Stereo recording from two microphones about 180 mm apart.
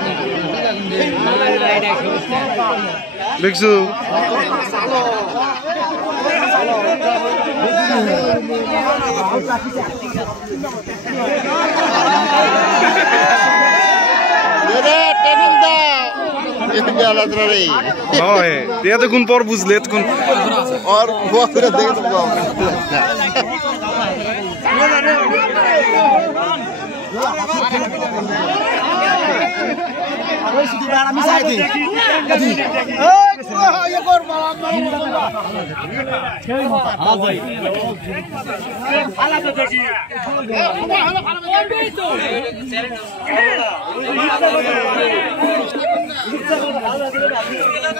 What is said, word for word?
맥주. त्यहाँ त कुन पर बुझले कुन और बसेर देख्नु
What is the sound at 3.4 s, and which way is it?
A man's voice, centre (ahead or behind).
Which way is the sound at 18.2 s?
5° right (ahead or behind).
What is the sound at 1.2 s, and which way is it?
Chatter, 70° right (ahead or behind).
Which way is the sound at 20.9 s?
25° right (ahead or behind).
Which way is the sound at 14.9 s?
25° right (ahead or behind).